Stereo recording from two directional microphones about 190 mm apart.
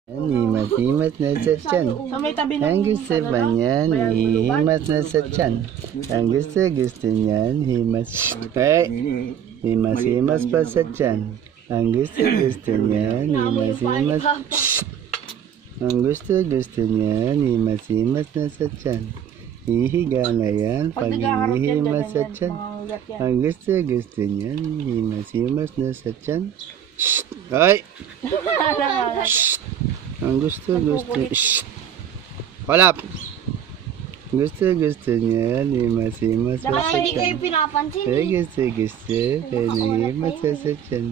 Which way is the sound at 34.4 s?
10° right (ahead or behind).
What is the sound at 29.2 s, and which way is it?
Speech, 10° right (ahead or behind).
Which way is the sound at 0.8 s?
10° right (ahead or behind).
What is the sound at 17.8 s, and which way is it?
Speech, 15° right (ahead or behind).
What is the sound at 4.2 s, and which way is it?
Speech, 5° left (ahead or behind).